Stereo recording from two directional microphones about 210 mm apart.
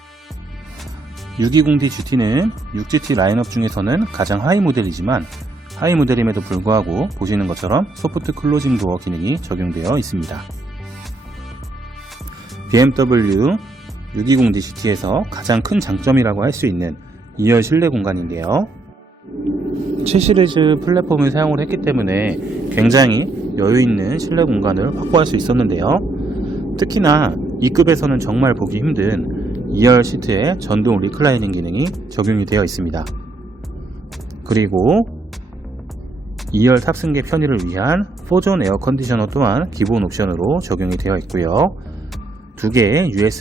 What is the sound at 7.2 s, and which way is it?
Speech, 15° right (ahead or behind).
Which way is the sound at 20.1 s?
30° right (ahead or behind).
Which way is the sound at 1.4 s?
20° right (ahead or behind).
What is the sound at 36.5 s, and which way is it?
Speech, 15° right (ahead or behind).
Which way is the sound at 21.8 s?
10° right (ahead or behind).